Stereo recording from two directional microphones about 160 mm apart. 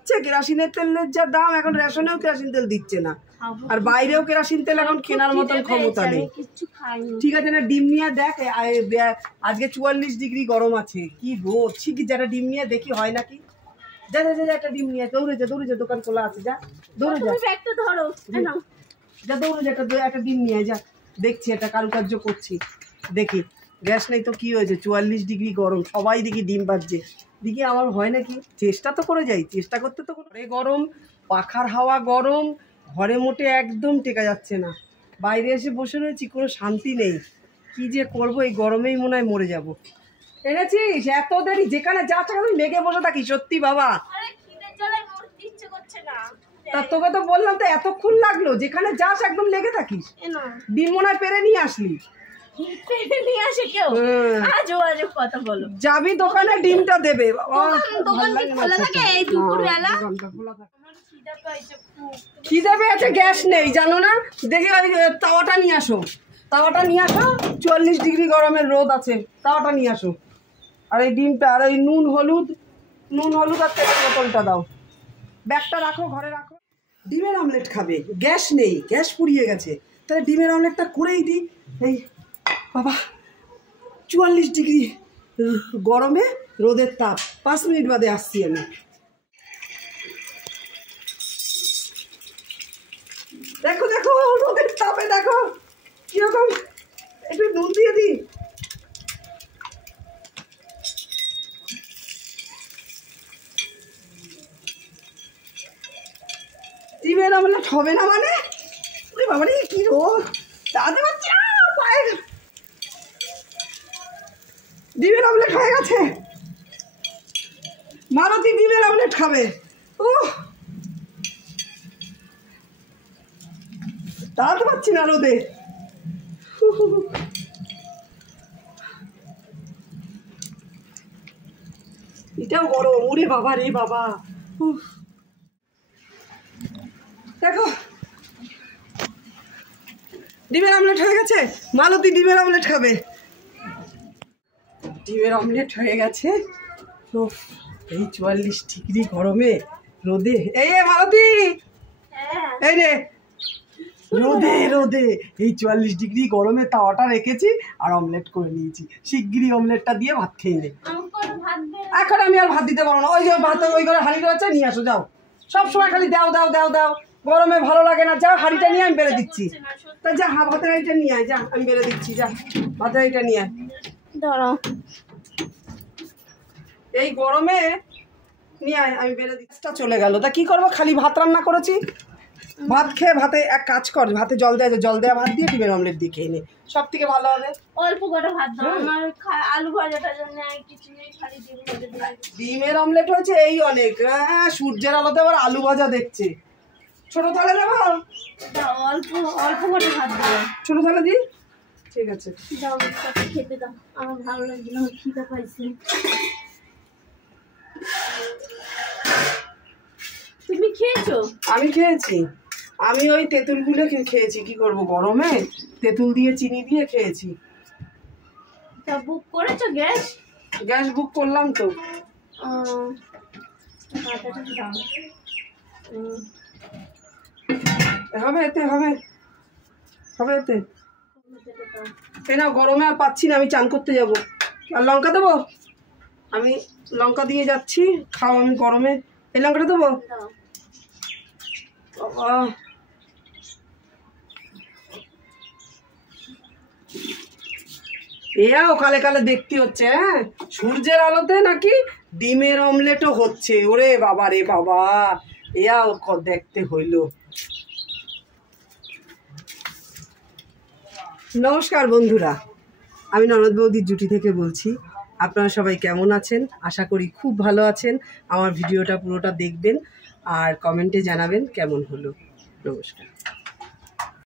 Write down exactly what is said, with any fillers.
কেরাসিনের তেলের যা দাম এখন রেশনেও কেরাসিন তেল দিচ্ছে না, আর বাইরেও কেরাসিন তেল এখন কেনার মতন ক্ষমতা নেই। ঠিক আছে না, ডিম নিয়ে দেখ, আজকে চুয়াল্লিশ ডিগ্রি গরম আছে, কি রোদ, শিখি যারা ডিম নিয়ে দেখি হয় নাকি। যা যা যা একটা ডিম নিয়ে দৌড়ে যা, দৌড়ে যা, দোকান খোলা আছে, যা দৌড়ে যা, একটা ধরো যা, দৌড়ে যা, একটা একটা ডিম নিয়ে যা। দেখছি এটা কারুকার্য করছি, দেখি গ্যাস নেই তো কি হয়েছে, চুয়াল্লিশ ডিগ্রি গরম, সবাই দেখি ডিম বাজছে, দেখি আমার হয় নাকি, চেষ্টা তো করে যাই, চেষ্টা করতে তো ঘরে গরম, পাখার হাওয়া গরম, ঘরে মোটে একদম টেকা যাচ্ছে না, বাইরে এসে বসে রয়েছি, কোনো শান্তি নেই, কি যে করবো, এই গরমেই মনে হয় মরে যাবো। এনেছিস এত দেরি, যেখানে যা আমি লেগে বসে থাকি, সত্যি বাবা, তা তোকে তো বললাম তো এতক্ষণ লাগলো, যেখানে যাস একদম লেগে থাকিস, ডিম মনে হয় পেরে নিয়ে আসলি, যাবি দোকানে ডিমটা দেবে, খিদে পেয়েছে, গ্যাস নেই জানো না, দেখে তাওয়াটা নিয়ে আসো, তাওয়াটা নিয়ে আসো, চুয়াল্লিশ ডিগ্রি গরমের রোদ আছে, তাওয়াটা নিয়ে আসো, আর এই ডিমটা, আর এই নুন হলুদ, নুন হলুদ আর তেলের বোতলটা দাও, ব্যাগটা রাখো ঘরে রাখো। ডিমের অমলেট খাবে, গ্যাস নেই, গ্যাস পুড়িয়ে গেছে, তাহলে ডিমের অমলেটটা করেই দিই। এই বাবা চুয়াল্লিশ ডিগ্রি গরমে রোদের তাপ, পাঁচ মিনিট বাদে আসছি আমি। দেখো দেখো রোদের তাপে দেখো কিরকম, একটু নুন দিয়ে দিই, ডিমের অমলেট হবে না মানে, ওই বাবা রে কি রোদ, দাঁড়াতে পারছি না পায়ে, ডিমের অমলেট হয়ে গেছে, মারুতি ডিমের অমলেট খাবে, ও দাঁড়াতে পারছি না রোদে, এটাও গরম, ওরে বাবা রে বাবা, দেখো ডিমের অমলেট হয়ে গেছে, মালতী ডিমের অমলেট খাবে, ডিমের অমলেট হয়ে গেছে, তো এই চুয়াল্লিশ ডিগ্রি গরমে রোদে, এই মালতী এই রে রোদে রোদে এই চুয়াল্লিশ ডিগ্রি গরমে তাওয়াটা রেখেছি আর অমলেট করে নিয়েছি, শিগগিরই অমলেটটা দিয়ে ভাত খেয়ে নে। এখন আমি আর ভাত দিতে পারবো না, ওই যে ভাত ওই ঘরে হাঁড়ি রয়েছে নিয়ে আসো, যাও, সবসময় খালি দাও দাও দাও দাও, গরমে ভালো লাগে না, যা হাঁড়িটা নিয়ে আমি বেড়ে দিচ্ছি, তা যা ভাতের হাঁড়িটা নিয়ে আয়, যা আমি বেড়ে দিচ্ছি, যা ভাতের হাঁড়িটা নিয়ে আয়, ধরো এই গরমে নিয়ে আয়, আমি বেড়ে দিচ্ছি। চলে গেল, তা কি করবো, খালি ভাত রান্না করেছি, ভাত খেয়ে ভাতে এক কাজ কর, ভাতে জল দেওয়া, জল দেওয়া ভাত দিয়ে ডিমের অমলেট দিয়ে খেয়ে নে, সব থেকে ভালো হবে। অল্প করে ভাত দাও, আমার আলু ভাজাটার জন্য কিছু নেই, খালি ডিম ভাজা, ডিমের অমলেট হয়েছে এই অনেক, হ্যাঁ সূর্যের আলোতে আবার আলু ভাজা দেখছে, ছোট থালা দেবো, অল্প অল্প করে ভাত দেবো, ছোট থালা দিই, ঠিক আছে দাও, খেতে দাও, আমার ভালো লাগছে না, খিদে পাইছে। তুমি খেয়েছো? আমি খেয়েছি, আমি ওই তেঁতুল গুলে খেয়েছি, কি করবো গরমে, তেঁতুল দিয়ে চিনি দিয়ে খেয়েছি। তা বুক করেছো গ্যাস? গ্যাস বুক করলাম তো। হবে এতে, হবে হবে এতে, এই না গরমে আর পাচ্ছি না, আমি চান করতে যাবো, আর লঙ্কা দেবো, আমি লঙ্কা দিয়ে যাচ্ছি, খাও, আমি গরমে এই লঙ্কাটা দেবো, বাবা এও কালে কালে দেখতে হচ্ছে, হ্যাঁ সূর্যের আলোতে নাকি ডিমের অমলেটও হচ্ছে, ওরে বাবা রে বাবা, এও দেখতে হইল। নমস্কার বন্ধুরা, আমি ননদ বৌদির জুটি থেকে বলছি, আপনারা সবাই কেমন আছেন? আশা করি খুব ভালো আছেন। আমার ভিডিওটা পুরোটা দেখবেন আর কমেন্টে জানাবেন কেমন হলো। নমস্কার।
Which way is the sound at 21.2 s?
10° left (ahead or behind).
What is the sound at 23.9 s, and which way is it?
Speech, 15° left (ahead or behind).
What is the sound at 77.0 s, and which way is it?
A man's voice, 30° left (ahead or behind).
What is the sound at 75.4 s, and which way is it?
Speech, 10° left (ahead or behind).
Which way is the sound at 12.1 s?
5° left (ahead or behind).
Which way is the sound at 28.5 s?
10° left (ahead or behind).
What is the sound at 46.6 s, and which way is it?
A woman's voice, 10° left (ahead or behind).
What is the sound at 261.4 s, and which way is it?
Speech, 20° left (ahead or behind).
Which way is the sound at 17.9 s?
15° left (ahead or behind).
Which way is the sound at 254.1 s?
25° left (ahead or behind).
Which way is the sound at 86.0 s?
20° left (ahead or behind).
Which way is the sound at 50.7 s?
5° left (ahead or behind).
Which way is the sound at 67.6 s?
15° left (ahead or behind).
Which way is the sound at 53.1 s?
10° left (ahead or behind).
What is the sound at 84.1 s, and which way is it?
A man's voice, 40° left (ahead or behind).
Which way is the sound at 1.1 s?
20° left (ahead or behind).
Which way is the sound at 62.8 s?
10° left (ahead or behind).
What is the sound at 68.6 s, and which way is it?
Speech, 20° left (ahead or behind).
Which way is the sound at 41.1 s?
10° left (ahead or behind).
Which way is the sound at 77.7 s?
20° left (ahead or behind).